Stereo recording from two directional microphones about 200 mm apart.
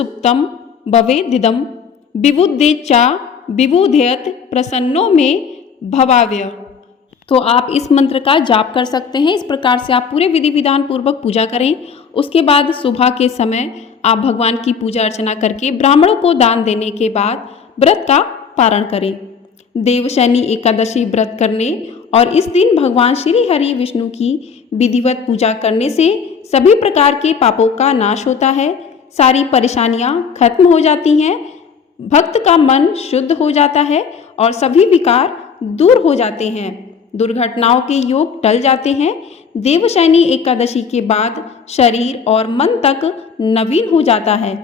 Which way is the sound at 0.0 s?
35° left (ahead or behind).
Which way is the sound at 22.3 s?
30° left (ahead or behind).